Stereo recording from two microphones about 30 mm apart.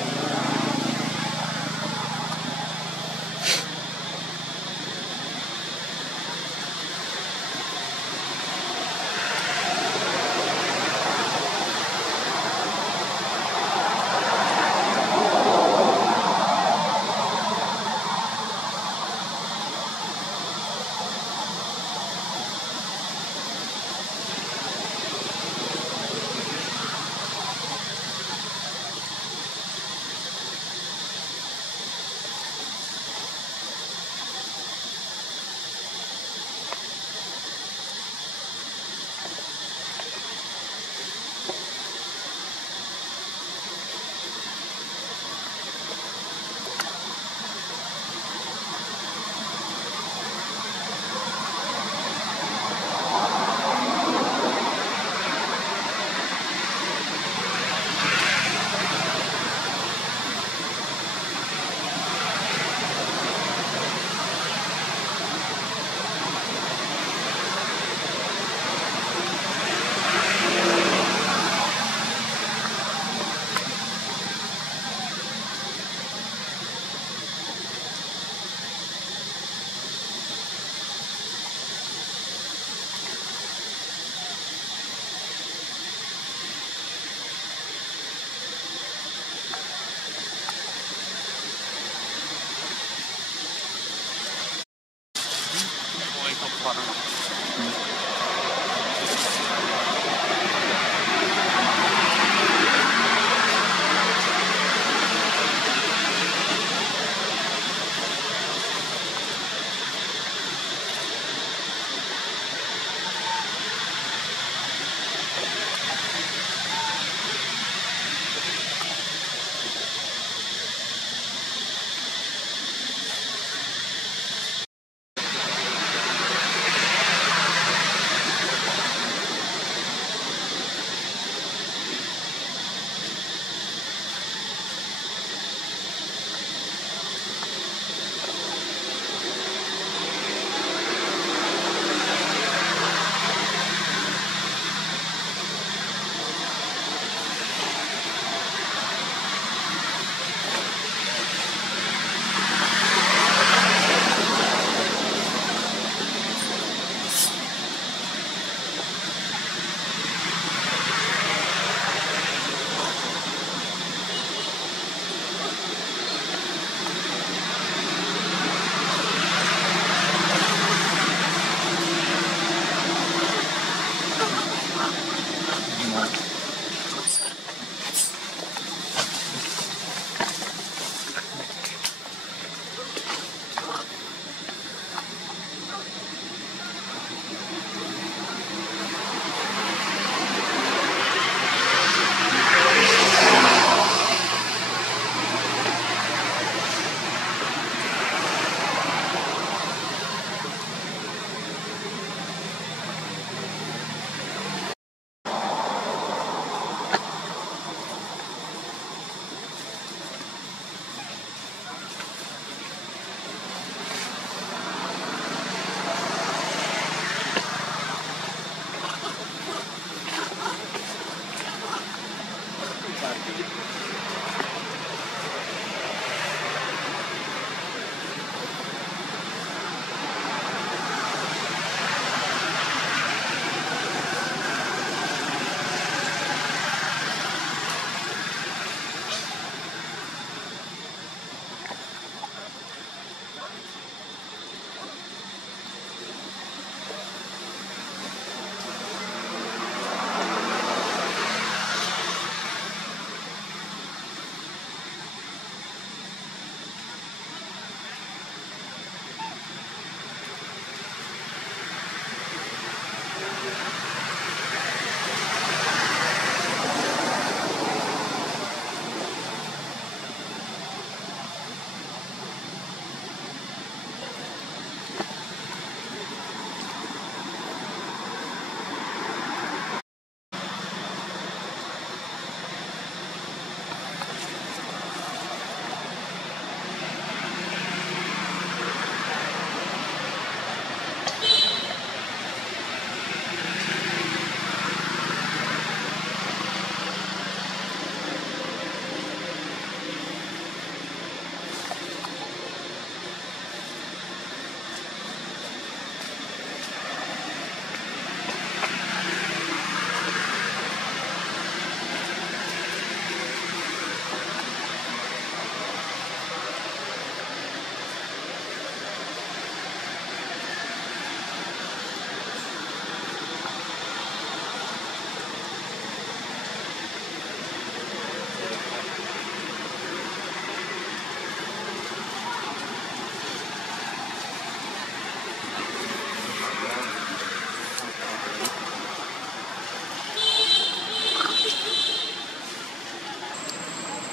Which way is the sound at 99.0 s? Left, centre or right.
Centre.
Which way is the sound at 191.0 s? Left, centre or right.
Centre.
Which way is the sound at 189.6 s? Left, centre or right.
Right.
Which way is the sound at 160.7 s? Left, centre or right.
Centre.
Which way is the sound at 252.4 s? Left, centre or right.
Left.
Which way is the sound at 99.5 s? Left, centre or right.
Centre.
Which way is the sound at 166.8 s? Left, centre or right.
Centre.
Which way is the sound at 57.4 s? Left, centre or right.
Centre.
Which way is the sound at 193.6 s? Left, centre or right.
Right.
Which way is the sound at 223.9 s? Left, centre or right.
Centre.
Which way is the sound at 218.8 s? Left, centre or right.
Centre.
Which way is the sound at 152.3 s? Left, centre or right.
Centre.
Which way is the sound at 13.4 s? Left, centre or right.
Centre.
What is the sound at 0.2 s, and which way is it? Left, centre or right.
Vehicle, centre.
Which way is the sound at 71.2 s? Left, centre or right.
Right.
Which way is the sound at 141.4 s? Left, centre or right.
Centre.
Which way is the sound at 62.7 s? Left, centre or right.
Centre.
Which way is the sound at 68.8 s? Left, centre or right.
Centre.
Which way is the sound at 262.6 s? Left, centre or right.
Centre.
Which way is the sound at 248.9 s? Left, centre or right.
Centre.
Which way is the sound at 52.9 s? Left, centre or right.
Right.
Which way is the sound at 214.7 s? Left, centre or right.
Centre.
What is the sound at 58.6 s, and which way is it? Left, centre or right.
Vehicle, centre.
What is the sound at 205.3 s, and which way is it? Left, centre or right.
Vehicle, centre.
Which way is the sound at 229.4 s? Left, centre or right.
Centre.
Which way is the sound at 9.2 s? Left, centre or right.
Centre.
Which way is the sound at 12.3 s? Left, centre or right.
Centre.